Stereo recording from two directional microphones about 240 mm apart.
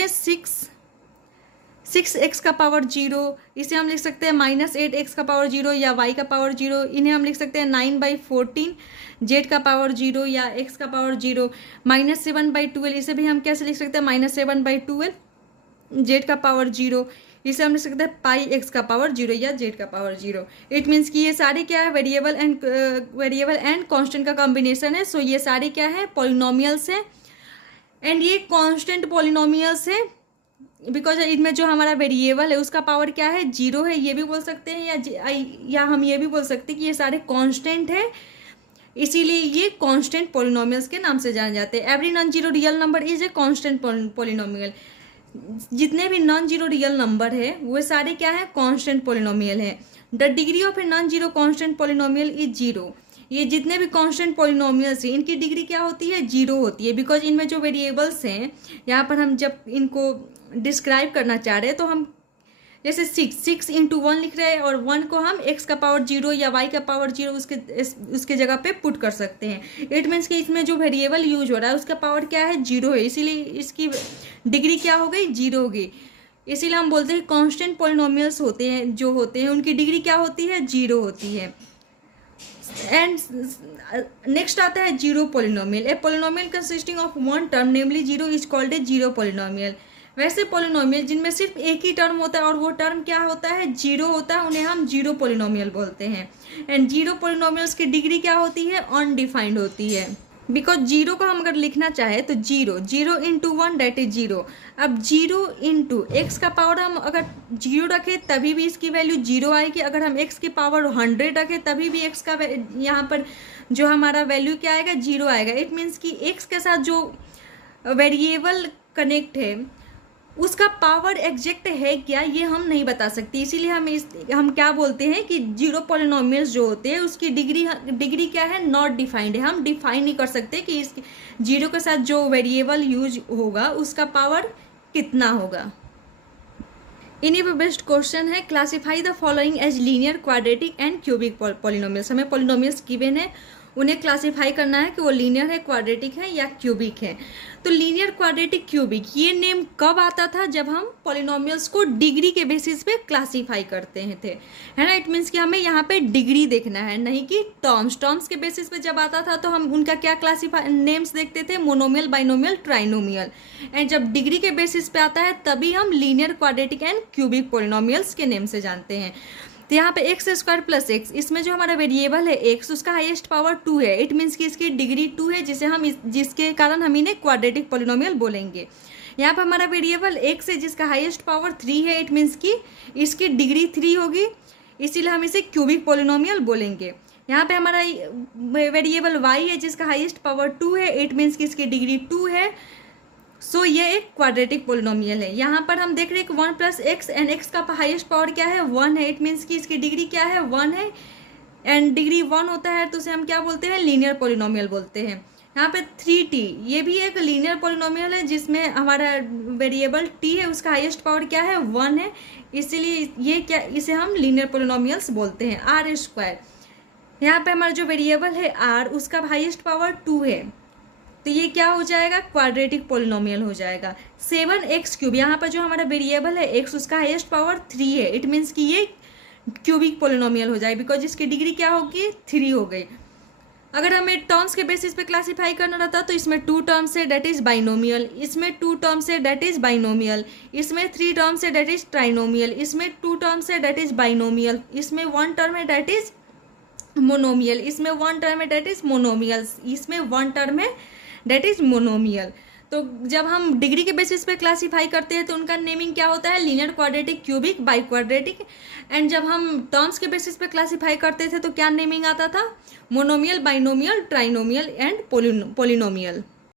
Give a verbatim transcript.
Six six x का power zero, इसे हम लिख सकते हैं माइनस एट एक्स का पावर जीरो या वाई का पावर जीरो। इन्हें हम लिख सकते हैं नाइन बाई फोर्टीन जेड का पावर जीरो या एक्स का power zero. Minus seven by twelve, इसे भी हम कैसे लिख सकते हैं minus seven by twelve Z का पावर जीरो। इसे हम लिख सकते हैं पाई एक्स का पावर जीरो या जेड का पावर जीरो। इट मीन्स कि ये सारे क्या है variable and variable and constant का कॉम्बिनेशन है। सो so, ये सारे क्या है पॉलिनोमियल्स हैं एंड ये कांस्टेंट पॉलिनोमियल्स हैं बिकॉज इनमें जो हमारा वेरिएबल है उसका पावर क्या है जीरो है, ये भी बोल सकते हैं या या हम ये भी बोल सकते हैं कि ये सारे कांस्टेंट है, इसीलिए ये कांस्टेंट पॉलिनोमियल्स के नाम से जाने जाते हैं। Every non zero real number is a constant polynomial. जितने भी नॉन जीरो रियल नंबर है वो सारे क्या है कांस्टेंट पॉलिनोमियल है। The degree of a non zero constant polynomial is zero. ये जितने भी कांस्टेंट पॉलिनोमियल्स हैं इनकी डिग्री क्या होती है जीरो होती है बिकॉज इनमें जो वेरिएबल्स हैं यहाँ पर हम जब इनको डिस्क्राइब करना चाह रहे हैं तो हम जैसे सिक्स सिक्स इंटू वन लिख रहे हैं और वन को हम एक्स का पावर जीरो या वाई का पावर जीरो उसके उसके जगह पे पुट कर सकते हैं। इट मीन्स कि इसमें जो वेरिएबल यूज हो रहा है उसका पावर क्या है जीरो है, इसीलिए इसकी डिग्री क्या हो गई जीरो होगी। इसीलिए हम बोलते हैं कांस्टेंट पॉलिनोमियल्स होते हैं जो होते हैं उनकी डिग्री क्या होती है जीरो होती है। एंड नेक्स्ट आता है zero polynomial. A polynomial consisting of one term namely zero is called a zero polynomial. वैसे पॉलिनोमियल जिनमें सिर्फ एक ही टर्म होता है और वो टर्म क्या होता है जीरो होता है उन्हें हम जीरो पॉलिनोमियल बोलते हैं। एंड जीरो पॉलिनोमियल्स की डिग्री क्या होती है अनडिफाइंड होती है बिकॉज जीरो को हम अगर लिखना चाहे तो zero zero into one date is zero. अब जीरो इंटू एक्स का पावर हम अगर जीरो रखें तभी भी इसकी वैल्यू जीरो आएगी, अगर हम एक्स की पावर हंड्रेड रखें तभी भी एक्स का यहाँ पर जो हमारा वैल्यू क्या आएगा जीरो आएगा। इट मीन्स कि एक्स के साथ जो वेरिएबल कनेक्ट है उसका पावर एग्जैक्ट है क्या ये हम नहीं बता सकते, इसीलिए हम इस हम क्या बोलते हैं कि जीरो पॉलिनोमियल्स जो होते हैं उसकी डिग्री डिग्री क्या है नॉट डिफाइंड है। हम डिफाइन नहीं कर सकते कि इस जीरो के साथ जो वेरिएबल यूज होगा उसका पावर कितना होगा। इन्हीं पर बेस्ट क्वेश्चन है classify the following as linear quadratic and cubic polynomials. हमें पॉलिनोमियल्स गिवन है उन्हें क्लासीफाई करना है कि वो लीनियर है क्वाड्रेटिक है या क्यूबिक है। तो लीनियर क्वाड्रेटिक क्यूबिक ये नेम कब आता था जब हम पॉलिनोमियल्स को डिग्री के बेसिस पे क्लासीफाई करते हैं थे है ना। इट मीन्स कि हमें यहाँ पे डिग्री देखना है नहीं कि टर्म्स। टर्म्स के बेसिस पे जब आता था तो हम उनका क्या क्लासीफाई नेम्स देखते थे मोनोमियल बाइनोमियल ट्राइनोमियल। एंड जब डिग्री के बेसिस पे आता है तभी हम linear quadratic and cubic polynomials के नेम से जानते हैं। तो यहाँ पे एक्स स्क्वायर प्लस एक्स इसमें जो हमारा वेरिएबल है एक्स उसका हाईएस्ट पावर टू है। इट मीन्स कि इसकी डिग्री टू है जिसे हम इस जिसके कारण हम इन्हें क्वाड्रेटिक पॉलिनोमियल बोलेंगे। यहाँ पे हमारा वेरिएबल एक्स है जिसका हाईएस्ट पावर थ्री है। इट मीन्स कि इसकी डिग्री थ्री होगी इसीलिए हम इसे क्यूबिक पॉलिनोमियल बोलेंगे। यहाँ पे हमारा वेरिएबल वाई है जिसका हाईएस्ट पावर टू है। इट मीन्स कि इसकी डिग्री टू है सो so, ये एक क्वाड्रेटिक पॉलिनोमियल है। यहाँ पर हम देख रहे हैं कि one plus x and x का हाईएस्ट पावर क्या है वन है। इट मीन्स कि इसकी डिग्री क्या है वन है एंड डिग्री वन होता है तो उसे हम क्या बोलते हैं लीनियर पॉलिनोमियल बोलते हैं। यहाँ पे थ्री टी ये भी एक लीनियर पॉलिनोमियल है जिसमें हमारा वेरिएबल टी है उसका हाईएस्ट पावर क्या है वन है, इसीलिए ये क्या इसे हम लीनियर पॉलिनोमियल्स बोलते हैं। आर स्क्वायर यहाँ पे हमारा जो वेरिएबल है आर उसका हाईएस्ट पावर टू है तो ये क्या हो जाएगा क्वाड्रेटिक पॉलिनोमियल हो जाएगा। सेवन एक्स क्यूब यहाँ पर जो हमारा वेरिएबल है एक्स उसका हाईएस्ट पावर थ्री है। इट मीन्स कि ये क्यूबिक पॉलिनोमियल हो जाएगा बिकॉज इसकी डिग्री क्या होगी थ्री हो गई। अगर हमें टर्म्स के बेसिस पे क्लासीफाई करना रहता तो इसमें टू टर्म्स है डेट इज़ बाइनोमियल, इसमें टू टर्म्स है डेट इज़ बाइनोमियल, इसमें थ्री टर्म्स है डेट इज़ ट्राइनोमियल, इसमें टू टर्म्स है डेट इज़ बाइनोमियल, इसमें वन टर्म है डेट इज़ मोनोमियल, इसमें वन टर्म है डेट इज़ मोनोमियल, इसमें वन टर्म है डेट इज़ मोनोमियल। तो जब हम डिग्री के बेसिस पे क्लासीफाई करते हैं तो उनका नेमिंग क्या होता है linear quadratic cubic by quadratic. And जब हम टर्म्स के बेसिस पे क्लासीफाई करते थे तो क्या नेमिंग आता था monomial binomial trinomial and polynomial.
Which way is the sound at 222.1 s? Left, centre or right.
Right.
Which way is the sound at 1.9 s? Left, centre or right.
Right.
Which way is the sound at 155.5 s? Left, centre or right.
Right.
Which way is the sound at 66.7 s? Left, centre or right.
Right.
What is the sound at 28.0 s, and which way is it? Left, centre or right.
A woman's voice, right.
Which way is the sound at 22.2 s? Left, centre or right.
Right.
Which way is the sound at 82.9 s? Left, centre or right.
Right.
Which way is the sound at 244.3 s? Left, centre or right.
Right.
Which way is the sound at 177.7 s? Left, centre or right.
Right.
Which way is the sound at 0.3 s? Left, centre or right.
Right.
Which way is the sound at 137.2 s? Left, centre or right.
Right.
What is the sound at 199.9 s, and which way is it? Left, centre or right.
A woman's voice, right.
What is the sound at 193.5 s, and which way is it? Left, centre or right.
Speech, right.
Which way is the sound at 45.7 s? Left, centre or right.
Right.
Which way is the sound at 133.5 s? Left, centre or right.
Right.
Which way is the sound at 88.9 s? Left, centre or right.
Right.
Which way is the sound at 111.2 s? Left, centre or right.
Right.